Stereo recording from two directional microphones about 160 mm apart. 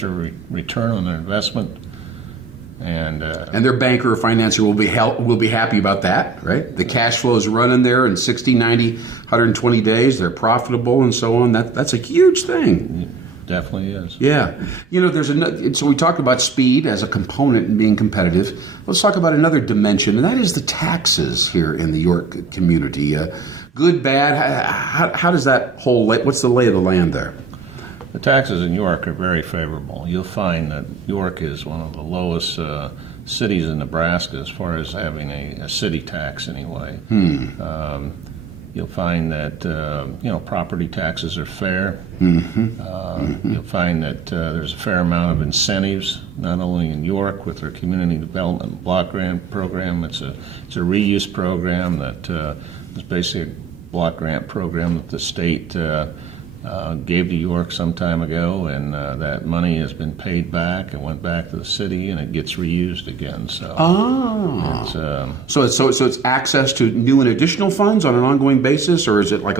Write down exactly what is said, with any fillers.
re- return on their investment. And uh, and their banker or financier will be help, will be happy about that, right? The cash flow is running there in sixty, ninety, one hundred twenty days. They're profitable and so on. That That's a huge thing. It definitely is. Yeah. You know, there's a, so we talked about speed as a component in being competitive. Let's talk about another dimension, and that is the taxes here in the York community. Uh, good, bad, how, how does that whole, what's the lay of the land there? The taxes in York are very favorable. You'll find that York is one of the lowest uh, cities in Nebraska as far as having a, a city tax anyway. Hmm. Um, you'll find that uh, you know property taxes are fair. Mm-hmm. Uh, mm-hmm. You'll find that uh, there's a fair amount of incentives, not only in York with their community development block grant program. It's a it's a reuse program that uh, is basically a block grant program that the state Uh, Uh, gave to York some time ago, and uh, that money has been paid back and went back to the city, and it gets reused again. So, oh. it's, um, so it's so so it's access to new and additional funds on an ongoing basis, or is it like a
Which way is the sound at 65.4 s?
20° left (ahead or behind).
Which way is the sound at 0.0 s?
40° right (ahead or behind).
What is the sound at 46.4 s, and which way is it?
Speech, 40° right (ahead or behind).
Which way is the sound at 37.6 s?
40° right (ahead or behind).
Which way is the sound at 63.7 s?
20° left (ahead or behind).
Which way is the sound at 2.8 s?
40° right (ahead or behind).